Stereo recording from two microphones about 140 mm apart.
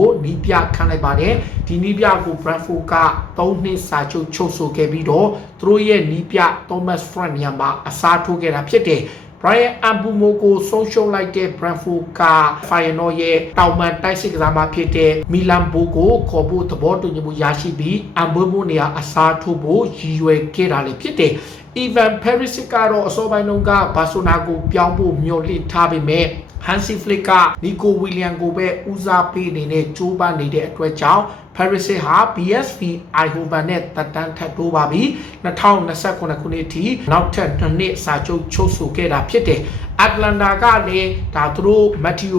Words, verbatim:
နီးပြခံလိုက်ပါတယ်ဒီနီးပြကို Brentford ကသုံးနှစ်စာချုပ်ချုပ်ဆိုခဲ့ပြီးတော့သူတို့ရဲ့နီးပြ Thomas Frank ညမှာအစားထိုးခဲ့တာဖြစ်တယ် Bryan Mbeumo ကိုဆုံးရှုံးလိုက်တဲ့ Brentford က Feyenoord ရဲ့တောင်ပန်တိုက်စစ်ကစားမဖြစ်တဲ့ Milan Borg ကိုခေါ်ဖို့သဘောတူညီမှုရရှိပြီး Mbeumo နေရာအစားထိုးဖို့ရည်ရွယ်ခဲ့တာလည်းဖြစ်တယ် Ivan Perisic ကတော့အစောပိုင်းတုန်းက Barcelona ကိုပြောင်းဖို့မျှော်လင့်ထားပေမဲ့ Hansi Flick က Nico Williams ကိုပဲဦးစားပေးနေတဲ့ကြိုးပမ်းနေတဲ့အတွက်ကြောင့် Perisic ဟာ B S V Eindhoven နဲ့တက်တန်းထပ်တိုးပါပြီtwenty twenty-nineခုနှစ်ထိနောက်ထပ်twoနှစ်စာချုပ်ချုပ်ဆိုခဲ့တာဖြစ်တယ် Atlanta ကလည်းဒါသူတို့ Matteo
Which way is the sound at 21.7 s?
Centre (ahead or behind).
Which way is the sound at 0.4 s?
10° left (ahead or behind).